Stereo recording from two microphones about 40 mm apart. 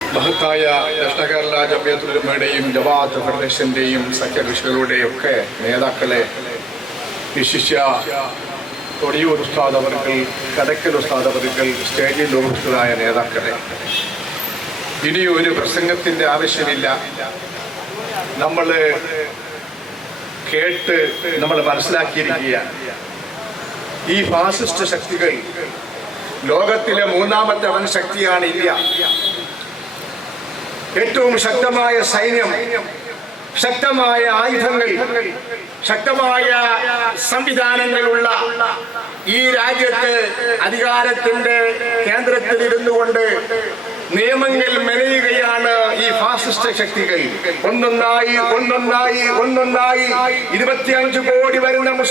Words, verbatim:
മഹത്തായ ദക്ഷിണ കേരള ജമിയത്തുൽ ഉലമയുടെയും ജമാഅത്ത് ഫെഡറേഷൻ്റെയും സഖ്യകക്ഷികളുടെയും ഒക്കെ നേതാക്കളെ, വിശിഷ്യ തൊടിയൂർ ഉസ്താദ് അവർകൾ, കടക്കൽ ഉസ്താദ് അവർകൾ, സ്റ്റേജിൽ ഉപസ്ഥിതരായ നേതാക്കളെ, ഇനി ഒരു പ്രസംഗത്തിൻ്റെ ആവശ്യമില്ല. നമ്മൾ കേട്ട് നമ്മൾ മനസ്സിലാക്കിയിരിക്കുകയാണ്. ഈ ഫാസിസ്റ്റ് ശക്തികൾ ലോകത്തിലെ മൂന്നാമത്തെ വൻ ശക്തിയാണ് ഇന്ത്യ. ഏറ്റവും ശക്തമായ സൈന്യം, ശക്തമായ ആയുധങ്ങൾ, ശക്തമായ സംവിധാനങ്ങളുള്ള ഈ രാജ്യത്ത് അധികാരത്തിന്റെ കേന്ദ്രത്തിൽ ഇരുന്നു കൊണ്ട് നിയമങ്ങൾ മെനയുകയാണ് ഈ ഫാസിസ്റ്റ് ശക്തികൾ. ഒന്നൊന്നായി ഒന്നൊന്നായി ഒന്നൊന്നായി ഇരുപത്തിയഞ്ചു കോടി വരുന്ന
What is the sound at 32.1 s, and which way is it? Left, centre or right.
A man's voice, centre.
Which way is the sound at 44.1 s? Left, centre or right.
Right.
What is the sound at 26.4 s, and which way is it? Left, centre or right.
A man's voice, right.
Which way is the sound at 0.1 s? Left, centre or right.
Centre.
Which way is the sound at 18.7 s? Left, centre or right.
Right.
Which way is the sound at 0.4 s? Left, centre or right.
Right.